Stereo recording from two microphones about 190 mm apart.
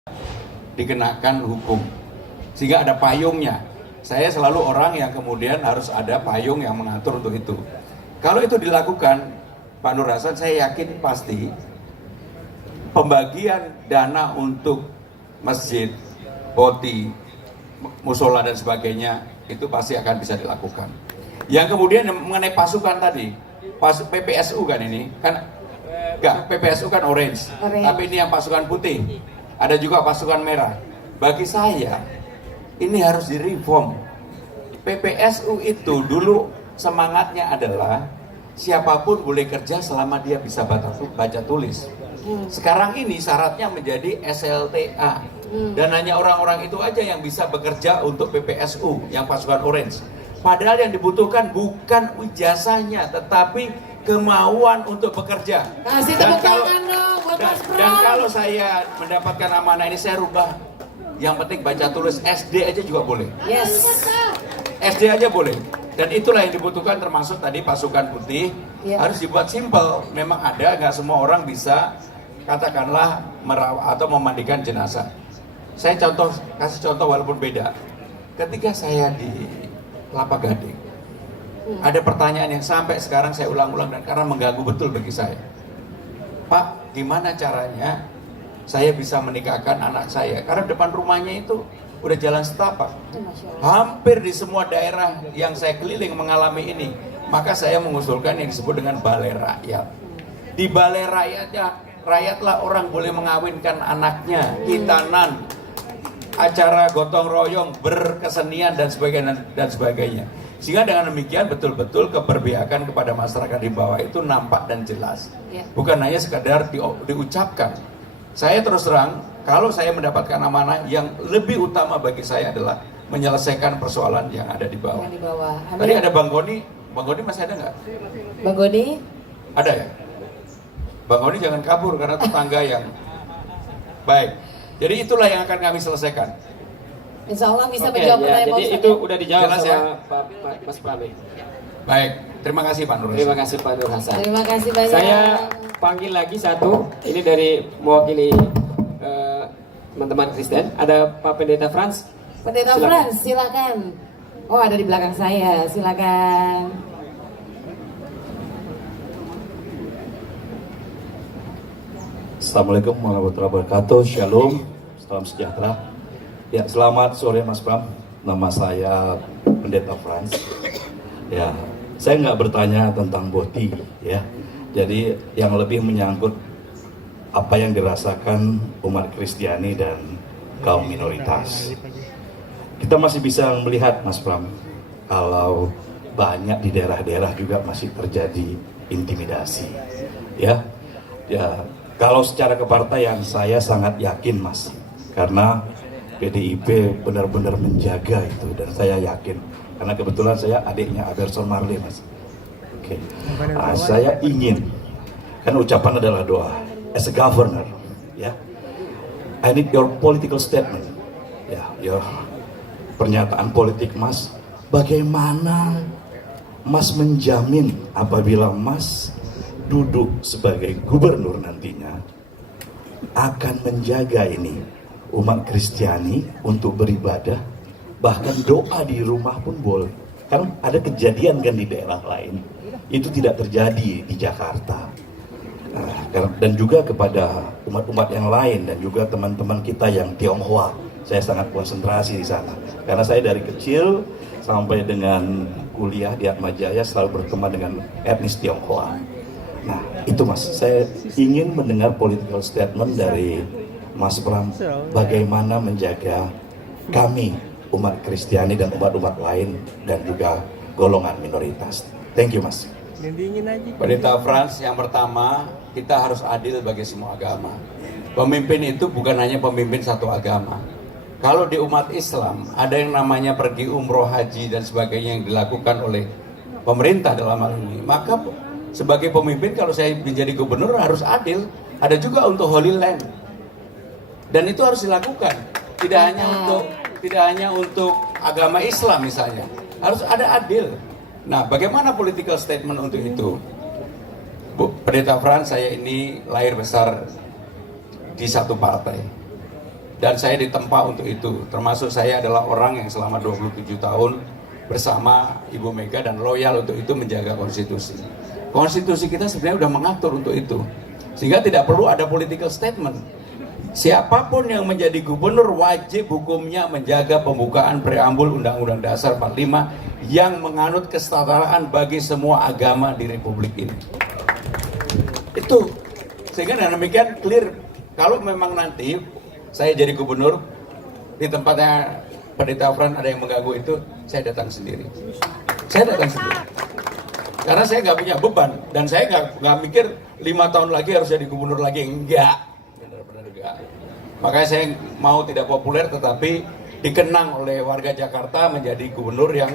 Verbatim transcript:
dikenakan hukum, sehingga ada payungnya. Saya selalu orang yang kemudian harus ada payung yang mengatur untuk itu. Kalau itu dilakukan, Pak Nur Hasan, saya yakin pasti pembagian dana untuk masjid, poti, musola dan sebagainya itu pasti akan bisa dilakukan. Yang kemudian mengenai pasukan tadi, pas P P S U kan ini, kan enggak, P P S U kan orange, orange, tapi ini yang pasukan putih, ada juga pasukan merah. Bagi saya ini harus direform. P P S U itu dulu semangatnya adalah siapapun boleh kerja selama dia bisa baca tulis. Sekarang ini syaratnya menjadi S L T A, dan hanya orang-orang itu aja yang bisa bekerja untuk P P S U yang pasukan orange. Padahal yang dibutuhkan bukan ijazahnya, tetapi kemauan untuk bekerja. Kasih dan kalau dong, dan, dan kalau saya mendapatkan amanah ini, saya rubah. Yang penting baca tulis S D aja juga boleh. Yes. S D aja boleh. Dan itulah yang dibutuhkan, termasuk tadi pasukan putih. Yeah. Harus dibuat simpel. Memang ada, nggak semua orang bisa katakanlah merawat atau memandikan jenazah. Saya contoh, kasih contoh walaupun beda. Ketika saya di Kelapa Gading, hmm. ada pertanyaan yang sampai sekarang saya ulang-ulang dan karena mengganggu betul bagi saya. Pak, gimana caranya saya bisa menikahkan anak saya? Karena depan rumahnya itu udah jalan setapak. Hampir di semua daerah yang saya keliling mengalami ini. Maka saya mengusulkan yang disebut dengan balai rakyat. Di balai rakyatnya, rakyatlah orang boleh mengawinkan anaknya, hitanan, acara gotong royong, berkesenian dan sebagainya dan sebagainya. Sehingga dengan demikian betul-betul keberpihakan kepada masyarakat di bawah itu nampak dan jelas. Bukan hanya sekadar di, diucapkan. Saya terus terang, kalau saya mendapatkan amanah, yang lebih utama bagi saya adalah menyelesaikan persoalan yang ada di bawah. Yang di bawah. Tadi ada Bang Goni, Bang Goni masih ada nggak? Bang Goni? Ada ya? Bang Goni jangan kabur karena tetangga yang baik. Jadi itulah yang akan kami selesaikan. Insya Allah bisa Oke, menjawab ya, pertanyaan. Jadi itu udah dijawab sama ya? Pak, Pak, Mas Prame. Baik, terima kasih Pak Nur Hasan. Terima kasih Pak Nur Hasan. Terima kasih banyak. Saya panggil lagi satu, ini dari mewakili teman-teman uh, Kristen. Ada Pak Pendeta Frans. Pendeta silakan. Frans, silakan. Oh, ada di belakang saya, silakan. Assalamualaikum warahmatullahi wabarakatuh. Shalom, salam sejahtera. Ya, selamat sore Mas Pram. Nama saya Pendeta Frans. Ya, saya nggak bertanya tentang boti, ya. Jadi yang lebih menyangkut apa yang dirasakan umat Kristiani dan kaum minoritas. Kita masih bisa melihat, Mas Pram, kalau banyak di daerah-daerah juga masih terjadi intimidasi. Ya, ya. Kalau secara kepartaian saya sangat yakin, Mas, karena P D I P benar-benar menjaga itu, dan saya yakin karena kebetulan saya adiknya Aberson Marley, Mas. Oke, okay. nah, saya ingin, kan ucapan adalah doa. As a governor, ya, yeah, I need your political statement, ya, yeah, your pernyataan politik, Mas. Bagaimana Mas menjamin apabila Mas duduk sebagai gubernur nantinya akan menjaga ini umat Kristiani untuk beribadah, bahkan doa di rumah pun boleh. Kan ada kejadian kan di daerah lain, itu tidak terjadi di Jakarta. Nah, dan juga kepada umat-umat yang lain dan juga teman-teman kita yang Tionghoa, saya sangat konsentrasi di sana karena saya dari kecil sampai dengan kuliah di Atmajaya selalu berteman dengan etnis Tionghoa. Nah itu, Mas, saya ingin mendengar political statement dari Mas Pram, bagaimana menjaga kami umat Kristiani dan umat-umat lain dan juga golongan minoritas. Thank you, Mas. Pendeta Frans, yang pertama, kita harus adil bagi semua agama. Pemimpin itu bukan hanya pemimpin satu agama. Kalau di umat Islam ada yang namanya pergi umroh, haji dan sebagainya yang dilakukan oleh pemerintah dalam hal ini, maka sebagai pemimpin kalau saya menjadi gubernur harus adil. Ada juga untuk Holy Land, dan itu harus dilakukan. Tidak hanya untuk tidak hanya untuk agama Islam misalnya, harus ada adil. Nah, bagaimana political statement untuk itu? Bu, Pendeta Frans, saya ini lahir besar di satu partai dan saya ditempa untuk itu. Termasuk saya adalah orang yang selama dua puluh tujuh tahun bersama Ibu Mega dan loyal untuk itu menjaga konstitusi. Konstitusi kita sebenarnya sudah mengatur untuk itu, sehingga tidak perlu ada political statement. Siapapun yang menjadi gubernur wajib hukumnya menjaga pembukaan preambul Undang-Undang Dasar empat puluh lima yang menganut kesetaraan bagi semua agama di Republik ini. Itu, sehingga dengan demikian clear. Kalau memang nanti saya jadi gubernur, di tempatnya Pendeta Frans ada yang mengganggu itu, saya datang sendiri. Saya datang sendiri. Karena saya nggak punya beban, dan saya nggak nggak mikir lima tahun lagi harus jadi gubernur lagi, enggak. Makanya saya mau tidak populer tetapi dikenang oleh warga Jakarta menjadi gubernur yang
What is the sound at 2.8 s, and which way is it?
A man's voice, 40° left (ahead or behind).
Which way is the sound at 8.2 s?
40° left (ahead or behind).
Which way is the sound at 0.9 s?
40° left (ahead or behind).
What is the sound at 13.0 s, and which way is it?
A man's voice, 45° left (ahead or behind).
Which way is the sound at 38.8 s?
40° left (ahead or behind).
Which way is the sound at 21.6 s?
40° left (ahead or behind).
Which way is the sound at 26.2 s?
40° left (ahead or behind).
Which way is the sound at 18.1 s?
40° left (ahead or behind).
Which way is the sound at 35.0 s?
40° left (ahead or behind).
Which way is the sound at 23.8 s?
40° left (ahead or behind).